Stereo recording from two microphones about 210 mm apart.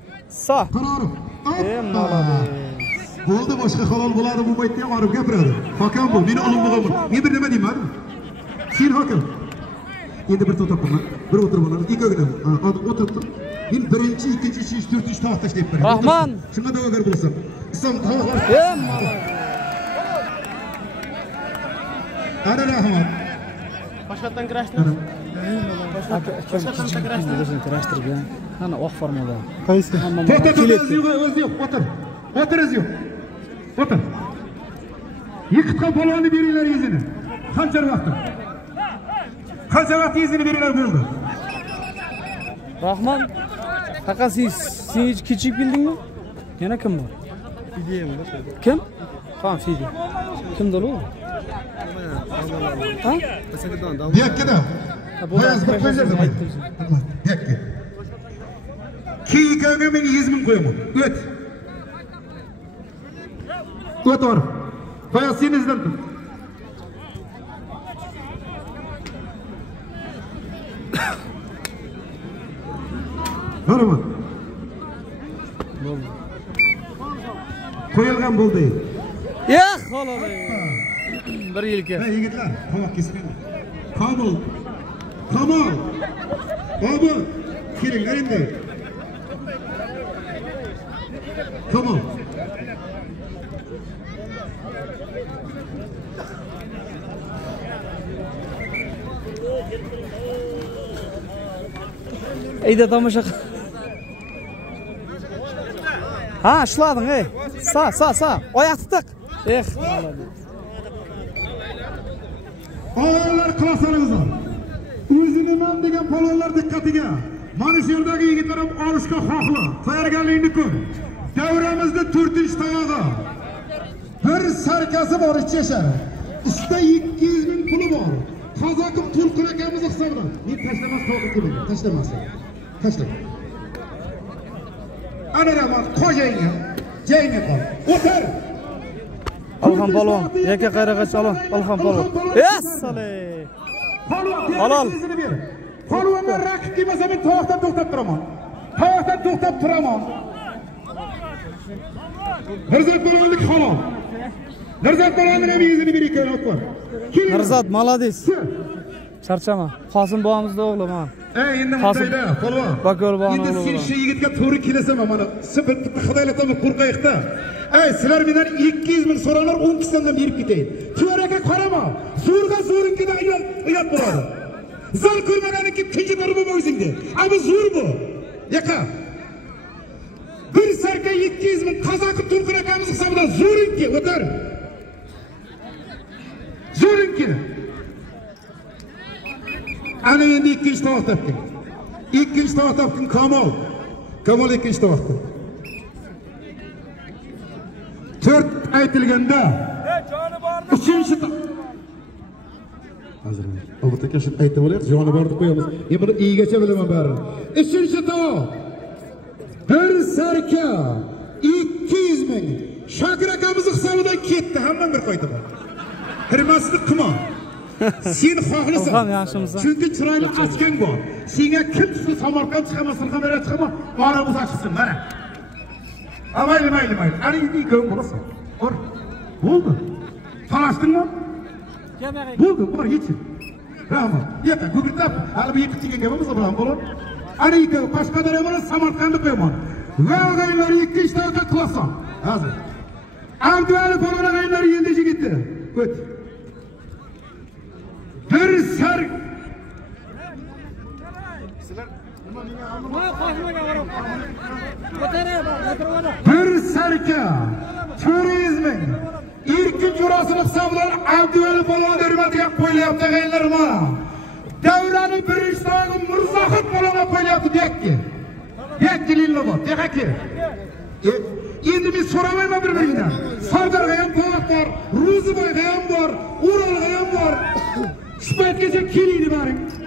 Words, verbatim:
Sağ. Karar. Oldu başka halal buları bu boyutluya varıp gepiradi. Hakan bu, beni alınmağa bu. Niye bir neme diyeyim abi? Sen hakan. Endi bir tutup bana, bir oturup bana, iki ögüne bu. Oturttum. Ben birinci, ikinci, üçüncü, dördüncü tahta işleyip verim. Rahman. Şuna dava ver bulsam. İslam tamam var. Hem Allah. Ana Rahman. Başkattan kıraştır. Başkattan kıraştır. Kıraştır ya. Ana ok formada. Kayısı. Otur, otur, öz yok, otur. Otur öz yok. Otur. Yıkıtkan polvanı verirler yüzünü. Kançar vakti. Kançar vakti yüzünü verirler buldu. Rahman. Kaka siz, sen hiç küçük bildin mi? Yana kim var? Bileyim bak. Kim? Tamam Fidi. Kim dolu? Ha? Diyekke de. Hayaz bak gözlerden. Diyekke. Ki köyüne ben yüz bin koyamam. Öt. Öt var. Hayaz sen izledin. Var mı? Koyulgan buldu. Ya xolala. Bir yilga. Ha yigitlar, qovoq kesgan. Qabul. Kamol. Qabul. Kelinglar endi. Kamol. Eyda tomosha. Ha, shulading, ey. Sa, sa, sa. Oyoq tiq. Eh, Oğlanlar klaslaringizlar. O'zini men degan palonlar diqqatiga. Mana shu yerdagi yigitlar ham olishga xohli. Tayyorgarlikni ko'r. Davramizda to'rtinchi tayog'i. Bir sarkasi bor ichishar. Ustida ikki yuz ming puli bor. Qozoqim Tulqin akamiz hisobidan. Men tashlamas qo'yib keldim. Tashlamas. Tashla. Ana Rahmat, qo'shayga. Jayni qol. O'tir. Alhan balon, yaka qayrag'ach alon, alhan balon. Assaloy. Halol. Polvonni raqib kelmasa men to'xtab to'xtab turaman. To'xtab to'xtab turaman. Mirzat balonlik halol. Mirzat balonning ham yuzini bir ikki o'tib. Mirzat, молодец. Charchama. Qosim boğamizda o'g'lim ha. Ey, endi mundayda, polvon. Bakor boğam o'g'lim. Endi sen shu yigitga to'g'ri kelasan, mana sipir xudoylataman qo'rqayqda. Ey, sizlar mendan ikki yuz ming so'ralar, o'n kishidan berib ketaydi. To'raga qarama. Zo'rga zo'rinkidan ayol uyat bo'ladi. Zal ko'rmaganiki tinchi darbo bo'ysingda. Abi zo'r bu. Yaqa. Bir sarka ikki yuz ming Qozoqi Tulqin akamiz hisobidan zo'rinki, o'tir. Zo'rinki. Ana endi ikkinchi tovoq topding. Ikkinchi tovoq topding Kamol. Kamol ikkinchi tovoqda. To'rt aytilganda uchinchi hozir o'rtaga shuni aytib olaylik, joni bor deb qo'yamiz. Men buni iyigacha bilaman bari. uchinchi tovoq. Bir sarka ikki yuz ming Shakir akamiz hisobidan ketdi. Hamma bir qo'ydi bu. Hirmaslik qilma. Sen xohlasan. Chunki chiroyli ochgan bor. Senga kim tushsa Samarqand chiqamas, Surxondaryo chiqamas, oramiz ochsin mana. Amayli mayli mayli. Ani indi ko'm bo'lasan. Or. Bo'ldi. Talashdingmi? Bo'ldi, bor yechim. Rahmat. Yeta, ko'pirtab, hali bir yiqitgan gap bo'lsa bilan bo'ladi. Ani ikki Qashqadaryo bilan Samarqandni qo'yaman. Va g'aylar ikki ishtaqa qilasan. Hozir. Abduvali polvonlar endi yigitdi. Ko't. Bir sar bir sarka turizmi erkin jurasini hisobidan Abduvali polvon hurmatiga qo'yilyapti g'aylar mana. Davrani birinchi tog'i Mirzohid polvonga qo'yilyapti deyapti. Deyapti lilla bor, deyapti. Endi men so'ramayman bir-biridan. Savdarga ham po'lat bor, Ro'ziboyga ham bor, O'rolga ham bor. Şu paytgacha kelinglar baring.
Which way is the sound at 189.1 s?
50° right (ahead or behind).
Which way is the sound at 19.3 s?
50° right (ahead or behind).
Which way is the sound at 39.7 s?
10° left (ahead or behind).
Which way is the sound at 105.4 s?
60° left (ahead or behind).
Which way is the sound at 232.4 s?
5° left (ahead or behind).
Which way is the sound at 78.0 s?
10° left (ahead or behind).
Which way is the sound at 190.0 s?
60° left (ahead or behind).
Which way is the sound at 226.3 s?
10° right (ahead or behind).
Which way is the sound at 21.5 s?
50° right (ahead or behind).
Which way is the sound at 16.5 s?
60° left (ahead or behind).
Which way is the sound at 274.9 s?
30° left (ahead or behind).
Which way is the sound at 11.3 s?
10° left (ahead or behind).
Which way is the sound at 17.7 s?
45° left (ahead or behind).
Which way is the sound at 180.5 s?
40° left (ahead or behind).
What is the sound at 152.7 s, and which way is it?
A man's voice, 40° right (ahead or behind).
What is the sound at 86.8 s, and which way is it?
A man's voice, 40° left (ahead or behind).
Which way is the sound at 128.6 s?
55° left (ahead or behind).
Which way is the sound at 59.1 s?
60° left (ahead or behind).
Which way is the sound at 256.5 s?
15° left (ahead or behind).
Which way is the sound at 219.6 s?
50° left (ahead or behind).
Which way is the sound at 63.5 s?
60° left (ahead or behind).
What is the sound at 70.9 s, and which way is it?
Throat clearing, 5° left (ahead or behind).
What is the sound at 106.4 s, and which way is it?
Speech, 15° left (ahead or behind).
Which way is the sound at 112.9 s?
40° right (ahead or behind).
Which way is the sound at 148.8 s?
10° right (ahead or behind).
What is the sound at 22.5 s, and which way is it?
A man's voice, 45° left (ahead or behind).